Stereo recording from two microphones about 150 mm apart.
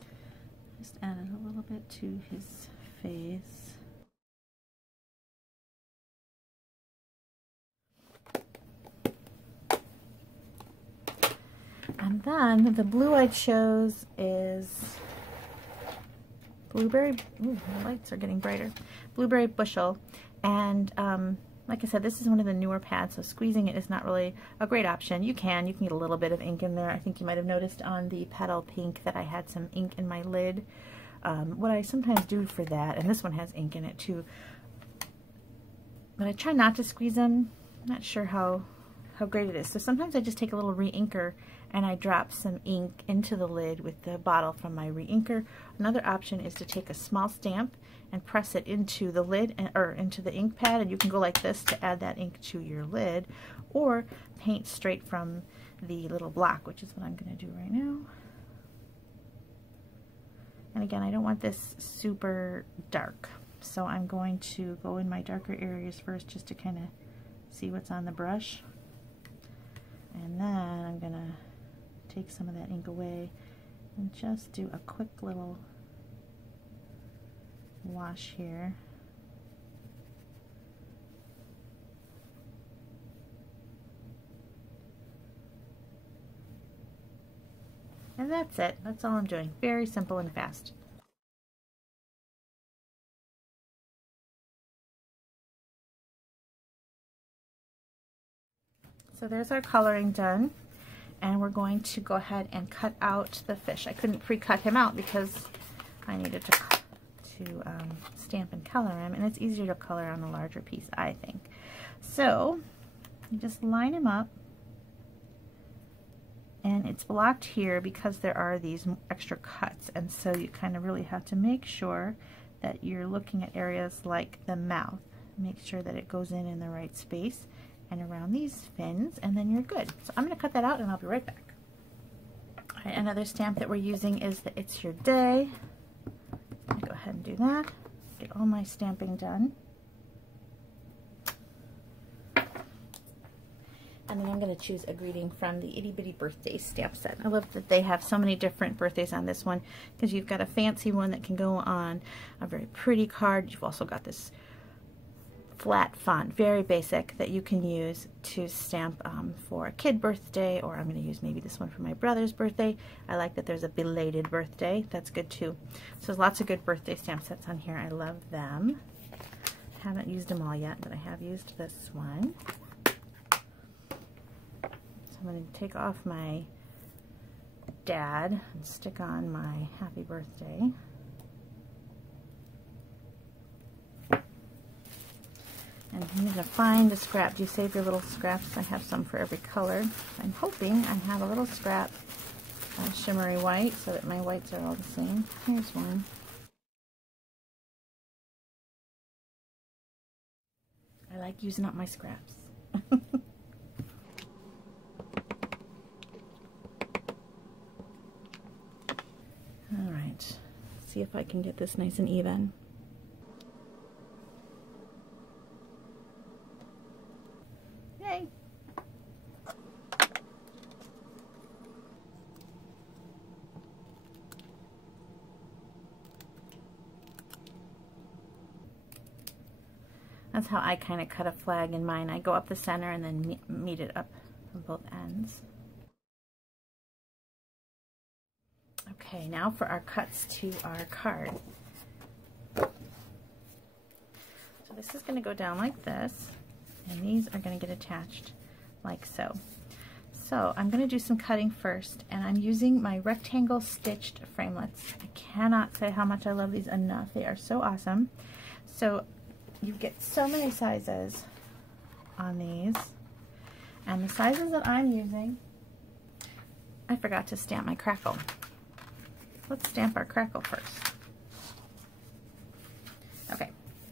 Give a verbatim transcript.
Just added a little bit to his face. And then the blue I chose is Blueberry, ooh, the lights are getting brighter, Blueberry Bushel. And um, like I said, this is one of the newer pads, so squeezing it is not really a great option. You can, you can get a little bit of ink in there. I think you might have noticed on the Petal Pink that I had some ink in my lid. Um, what I sometimes do for that, and this one has ink in it too, but I try not to squeeze them. I'm not sure how, how great it is. So sometimes I just take a little re-inker and I drop some ink into the lid with the bottle from my re-inker. Another option is to take a small stamp and press it into the lid, and, or into the ink pad, and you can go like this to add that ink to your lid, or paint straight from the little block, which is what I'm going to do right now. And again, I don't want this super dark, so I'm going to go in my darker areas first just to kind of see what's on the brush. And then I'm going to take some of that ink away and just do a quick little wash here. And that's it. That's all I'm doing. Very simple and fast. So there's our coloring done. And we're going to go ahead and cut out the fish. I couldn't pre-cut him out because I needed to to um, stamp and color him, and it's easier to color on a larger piece, I think. So you just line him up, and it's blocked here because there are these extra cuts, and so you kind of really have to make sure that you're looking at areas like the mouth. Make sure that it goes in in the right space and around these fins, and then you're good. So I'm going to cut that out and I'll be right back. All right, another stamp that we're using is the It's Your Day. I'll go ahead and do that. Get all my stamping done. And then I'm going to choose a greeting from the Itty Bitty Birthday stamp set. I love that they have so many different birthdays on this one, because you've got a fancy one that can go on a very pretty card. You've also got this flat font, very basic, that you can use to stamp um, for a kid birthday, or I'm going to use maybe this one for my brother's birthday. I like that there's a belated birthday. That's good too. So there's lots of good birthday stamp sets on here. I love them. Haven't used them all yet, but I have used this one. So I'm going to take off my dad and stick on my happy birthday. And I'm going to find the scrap. Do you save your little scraps? I have some for every color. I'm hoping I have a little scrap of shimmery white so that my whites are all the same. Here's one. I like using up my scraps. Alright, see if I can get this nice and even. Yay! That's how I kind of cut a flag in mine. I go up the center and then meet it up from both ends. Okay, now for our cuts to our card. So this is going to go down like this, and these are going to get attached like so. So I'm going to do some cutting first, and I'm using my rectangle stitched framelits. I cannot say how much I love these enough. They are so awesome. So you get so many sizes on these, and the sizes that I'm using, I forgot to stamp my crackle. Let's stamp our crackle first. Okay,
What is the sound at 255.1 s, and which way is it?
Speech, 10° right (ahead or behind).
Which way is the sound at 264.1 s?
20° right (ahead or behind).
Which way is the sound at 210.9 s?
35° right (ahead or behind).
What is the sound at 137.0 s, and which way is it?
Speech, 10° right (ahead or behind).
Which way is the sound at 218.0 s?
5° right (ahead or behind).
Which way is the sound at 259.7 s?
20° left (ahead or behind).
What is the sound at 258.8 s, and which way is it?
A woman's voice, centre (ahead or behind).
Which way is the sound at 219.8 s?
15° right (ahead or behind).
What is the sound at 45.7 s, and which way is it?
A woman's voice, centre (ahead or behind).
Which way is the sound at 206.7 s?
Centre (ahead or behind).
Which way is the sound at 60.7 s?
10° left (ahead or behind).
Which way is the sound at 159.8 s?
Centre (ahead or behind).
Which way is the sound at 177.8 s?
15° right (ahead or behind).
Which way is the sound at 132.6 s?
5° right (ahead or behind).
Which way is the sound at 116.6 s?
10° right (ahead or behind).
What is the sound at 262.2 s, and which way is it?
Speech, 10° right (ahead or behind).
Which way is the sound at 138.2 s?
5° right (ahead or behind).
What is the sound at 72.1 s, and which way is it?
A woman's voice, centre (ahead or behind).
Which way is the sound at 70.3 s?
Centre (ahead or behind).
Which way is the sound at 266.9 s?
10° right (ahead or behind).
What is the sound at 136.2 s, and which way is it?
Patter, 10° right (ahead or behind).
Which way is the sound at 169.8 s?
15° right (ahead or behind).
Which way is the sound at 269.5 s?
15° right (ahead or behind).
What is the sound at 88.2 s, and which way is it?
A woman's voice, centre (ahead or behind).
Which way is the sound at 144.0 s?
25° right (ahead or behind).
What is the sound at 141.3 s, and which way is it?
Tick-tock, 20° left (ahead or behind).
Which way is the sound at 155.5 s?
Centre (ahead or behind).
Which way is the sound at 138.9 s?
20° left (ahead or behind).